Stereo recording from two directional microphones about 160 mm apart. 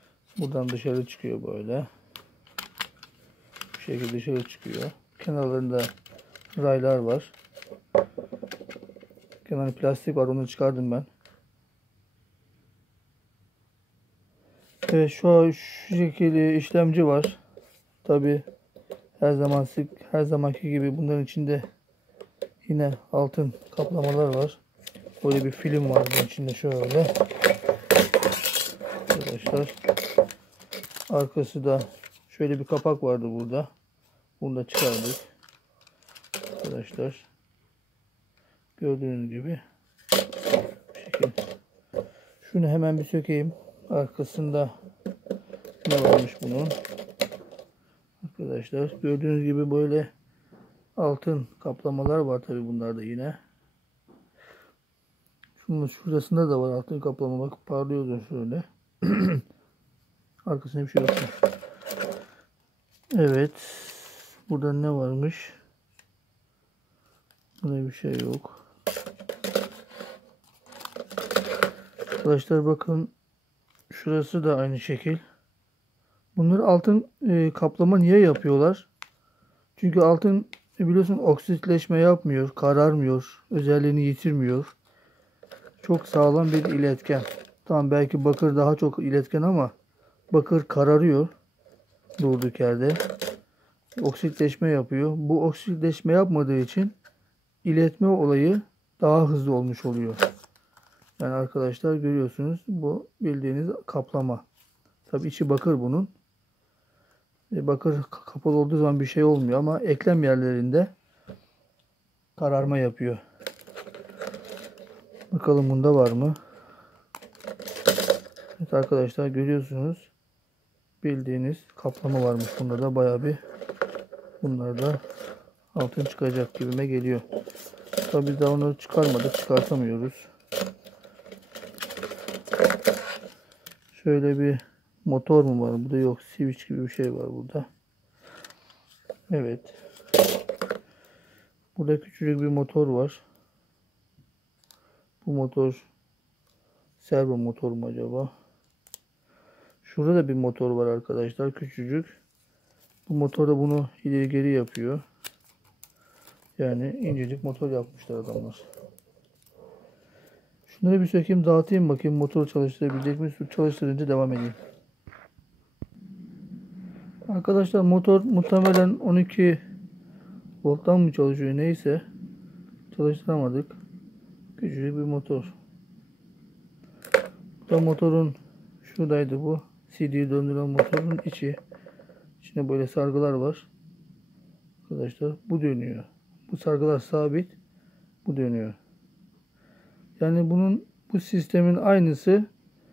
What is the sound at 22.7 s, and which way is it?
Speech, 25° right (ahead or behind).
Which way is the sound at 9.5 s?
Centre (ahead or behind).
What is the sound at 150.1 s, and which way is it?
Speech, 5° right (ahead or behind).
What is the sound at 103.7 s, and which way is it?
Speech, centre (ahead or behind).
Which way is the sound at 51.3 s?
5° left (ahead or behind).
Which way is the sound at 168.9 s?
Centre (ahead or behind).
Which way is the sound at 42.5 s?
25° right (ahead or behind).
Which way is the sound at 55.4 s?
30° right (ahead or behind).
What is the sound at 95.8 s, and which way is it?
Speech, 15° right (ahead or behind).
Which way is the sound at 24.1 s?
10° right (ahead or behind).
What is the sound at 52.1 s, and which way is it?
Speech, 15° right (ahead or behind).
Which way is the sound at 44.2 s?
5° right (ahead or behind).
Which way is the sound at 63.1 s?
10° right (ahead or behind).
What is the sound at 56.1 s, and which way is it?
Speech, 35° right (ahead or behind).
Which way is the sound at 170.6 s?
5° right (ahead or behind).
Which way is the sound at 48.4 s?
10° right (ahead or behind).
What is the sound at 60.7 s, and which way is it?
Speech, 25° right (ahead or behind).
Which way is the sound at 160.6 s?
20° right (ahead or behind).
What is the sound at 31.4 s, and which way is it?
Speech, 5° right (ahead or behind).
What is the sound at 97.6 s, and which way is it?
Speech, 15° right (ahead or behind).